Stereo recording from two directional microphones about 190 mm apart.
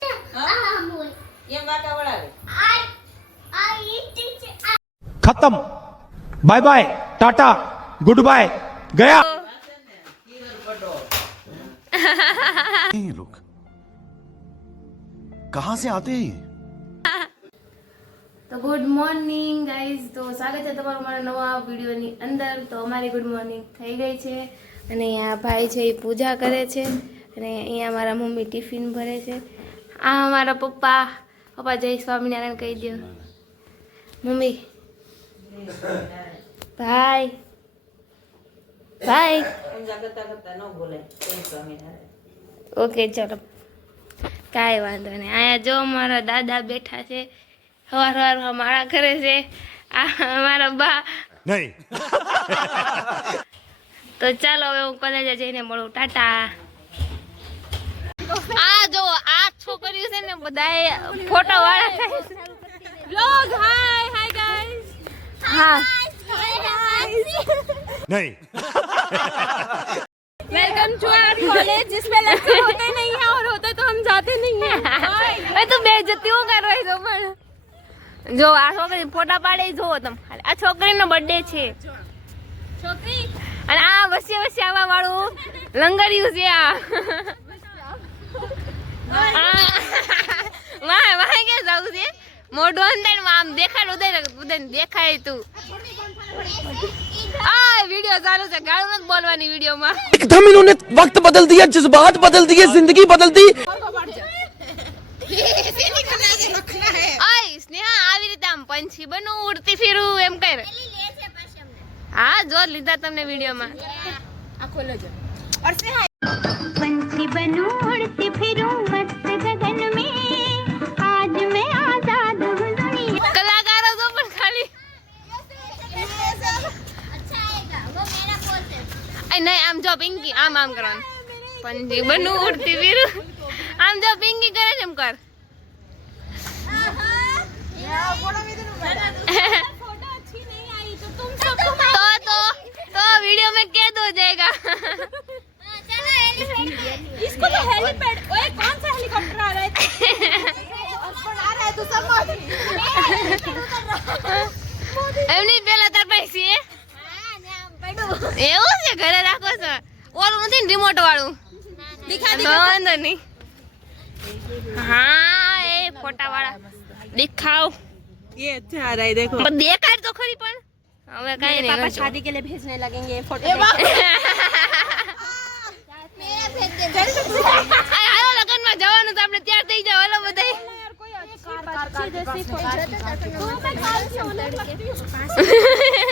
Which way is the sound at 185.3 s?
10° right (ahead or behind).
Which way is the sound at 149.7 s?
10° right (ahead or behind).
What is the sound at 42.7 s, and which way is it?
Speech, 5° right (ahead or behind).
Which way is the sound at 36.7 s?
15° left (ahead or behind).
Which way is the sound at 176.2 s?
50° left (ahead or behind).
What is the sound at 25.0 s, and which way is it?
A woman's voice, 20° right (ahead or behind).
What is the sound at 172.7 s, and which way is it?
Speech, 15° right (ahead or behind).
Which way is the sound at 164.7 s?
10° right (ahead or behind).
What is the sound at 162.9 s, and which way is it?
Speech, 5° right (ahead or behind).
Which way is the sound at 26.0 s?
5° left (ahead or behind).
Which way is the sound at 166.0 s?
10° right (ahead or behind).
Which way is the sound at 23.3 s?
10° right (ahead or behind).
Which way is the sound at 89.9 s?
10° right (ahead or behind).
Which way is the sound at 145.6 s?
75° right (ahead or behind).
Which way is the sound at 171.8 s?
40° right (ahead or behind).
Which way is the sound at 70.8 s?
50° left (ahead or behind).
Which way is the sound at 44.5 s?
10° right (ahead or behind).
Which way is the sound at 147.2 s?
10° right (ahead or behind).